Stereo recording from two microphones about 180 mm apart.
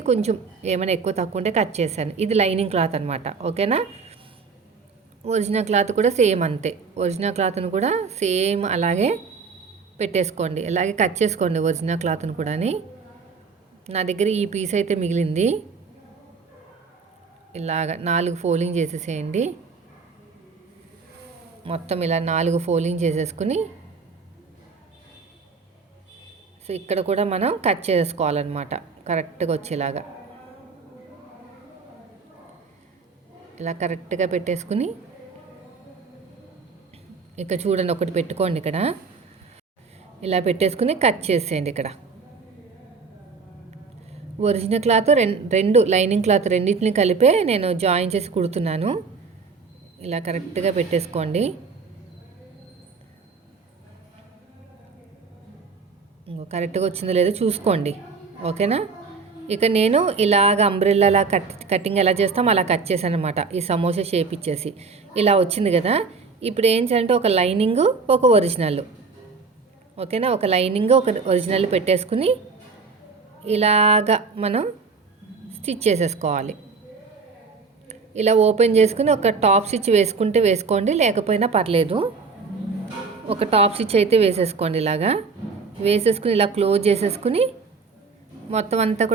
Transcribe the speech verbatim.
కొంచెం ఏమైనా ఎక్కువ తక్కువ ఉంటే కట్ చేశాను. ఇది లైనింగ్ క్లాత్ అనమాట. ఓకేనా. ఒరిజినల్ క్లాత్ కూడా సేమ్ అంతే. ఒరిజినల్ క్లాత్ను కూడా సేమ్ అలాగే పెట్టేసుకోండి, అలాగే కట్ చేసుకోండి ఒరిజినల్ క్లాత్ను కూడా. నా దగ్గర ఈ పీస్ అయితే మిగిలింది. ఇలాగ నాలుగు ఫోల్డింగ్ చేసేసేయండి. మొత్తం ఇలా నాలుగు ఫోల్డింగ్ చేసేసుకుని సో ఇక్కడ కూడా మనం కట్ చేసుకోవాలన్నమాట కరెక్ట్గా వచ్చేలాగా. ఇలా కరెక్ట్గా పెట్టేసుకుని ఇక్కడ చూడండి ఒకటి పెట్టుకోండి. ఇక్కడ ఇలా పెట్టేసుకుని కట్ చేసేయండి. ఇక్కడ ఒరిజినల్ క్లాత్ రెండు లైనింగ్ క్లాత్ రెండింటిని కలిపే నేను జాయిన్ చేసి కుడుతున్నాను. ఇలా కరెక్ట్గా పెట్టేసుకోండి. కరెక్ట్గా వచ్చిందో లేదో చూసుకోండి. ఓకేనా. ఇక నేను ఇలాగ అంబ్రెల్లా కట్ కటింగ్ ఎలా చేస్తాం అలా కట్ చేశాను అనమాట. ఈ సమోసా షేప్ ఇచ్చేసి ఇలా వచ్చింది కదా. ఇప్పుడు ఏం చేయాలంటే ఒక లైనింగ్ ఒక ఒరిజినల్. ఓకేనా. ఒక లైనింగ్ ఒక ఒరిజినల్ పెట్టేసుకుని ఇలాగా మనం స్టిచ్ చేసేసుకోవాలి. ఇలా ఓపెన్ చేసుకుని ఒక టాప్ స్టిచ్ వేసుకుంటే వేసుకోండి, లేకపోయినా పర్లేదు. ఒక టాప్ స్టిచ్ అయితే వేసేసుకోండి. ఇలాగా వేసేసుకుని ఇలా క్లోజ్ చేసేసుకుని మొత్తం అంతా కూడా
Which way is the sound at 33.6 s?
40° right (ahead or behind).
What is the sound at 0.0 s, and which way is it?
A woman's voice, 35° right (ahead or behind).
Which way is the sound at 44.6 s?
35° right (ahead or behind).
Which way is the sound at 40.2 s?
35° right (ahead or behind).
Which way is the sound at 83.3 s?
35° right (ahead or behind).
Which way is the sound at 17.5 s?
40° right (ahead or behind).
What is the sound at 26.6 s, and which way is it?
A woman's voice, 35° right (ahead or behind).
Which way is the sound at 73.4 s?
35° right (ahead or behind).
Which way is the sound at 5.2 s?
40° right (ahead or behind).